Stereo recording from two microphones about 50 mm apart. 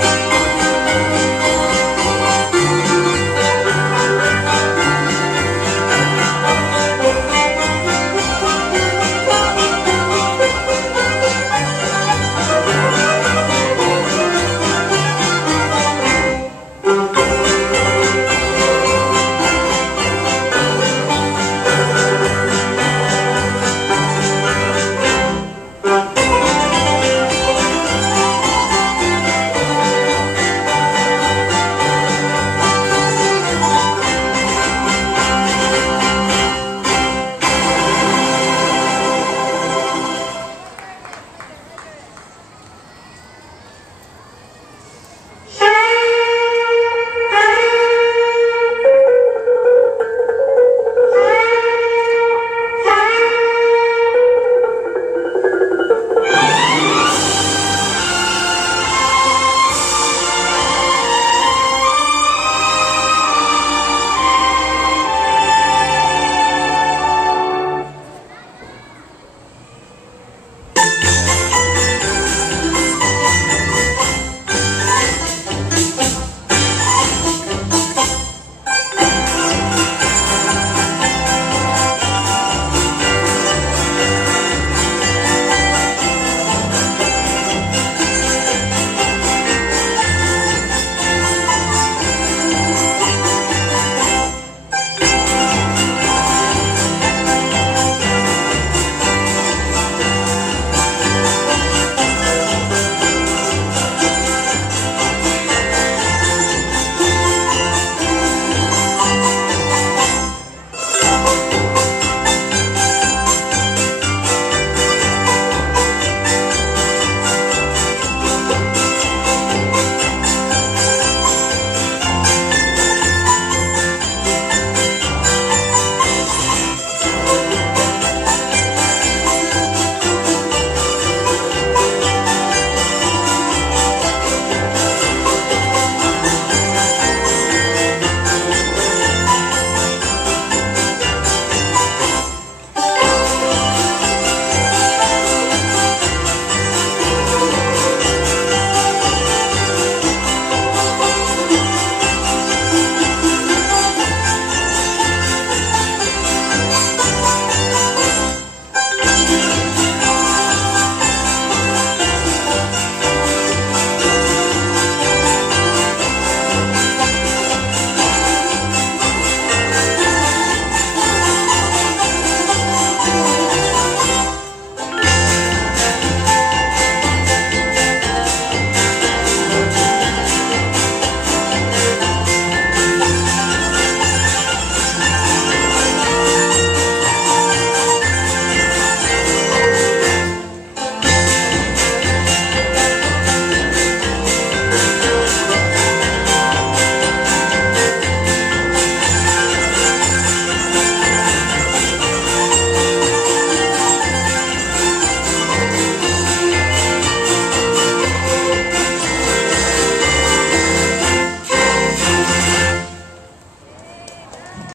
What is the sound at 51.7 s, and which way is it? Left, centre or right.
Civil defense siren, left.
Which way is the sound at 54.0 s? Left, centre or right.
Centre.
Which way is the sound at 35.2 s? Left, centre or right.
Centre.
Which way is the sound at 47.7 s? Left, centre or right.
Centre.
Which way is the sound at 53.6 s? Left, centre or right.
Left.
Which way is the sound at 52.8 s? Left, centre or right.
Left.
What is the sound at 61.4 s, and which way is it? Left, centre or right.
Music, left.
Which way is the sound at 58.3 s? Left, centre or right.
Left.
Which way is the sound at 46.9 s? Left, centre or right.
Centre.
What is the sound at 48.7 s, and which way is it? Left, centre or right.
Music, centre.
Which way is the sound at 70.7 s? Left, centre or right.
Left.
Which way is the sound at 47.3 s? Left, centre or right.
Centre.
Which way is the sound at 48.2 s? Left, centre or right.
Left.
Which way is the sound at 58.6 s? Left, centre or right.
Centre.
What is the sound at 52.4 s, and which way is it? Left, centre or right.
Shofar, centre.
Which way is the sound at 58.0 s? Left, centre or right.
Centre.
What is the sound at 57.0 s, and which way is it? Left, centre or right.
Music, centre.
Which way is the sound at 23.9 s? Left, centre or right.
Centre.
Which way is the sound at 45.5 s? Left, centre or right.
Centre.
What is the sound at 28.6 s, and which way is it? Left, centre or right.
Music, centre.